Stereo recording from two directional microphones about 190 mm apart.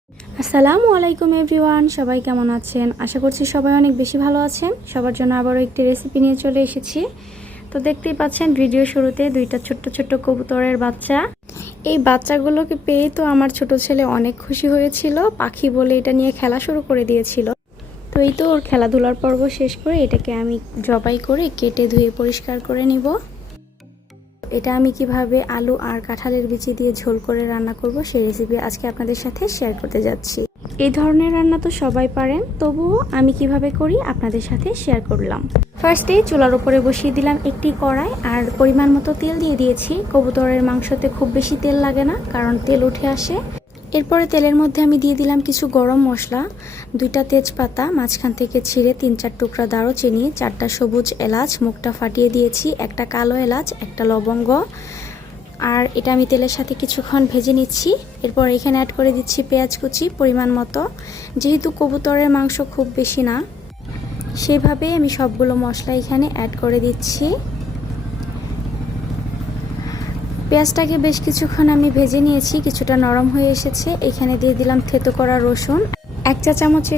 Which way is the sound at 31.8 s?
Centre (ahead or behind).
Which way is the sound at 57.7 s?
20° left (ahead or behind).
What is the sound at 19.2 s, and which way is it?
A woman's voice, centre (ahead or behind).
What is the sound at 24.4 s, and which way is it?
A woman's voice, 15° left (ahead or behind).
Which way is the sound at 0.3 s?
5° right (ahead or behind).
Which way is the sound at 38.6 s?
10° left (ahead or behind).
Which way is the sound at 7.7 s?
10° left (ahead or behind).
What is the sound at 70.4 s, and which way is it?
A woman's voice, 20° left (ahead or behind).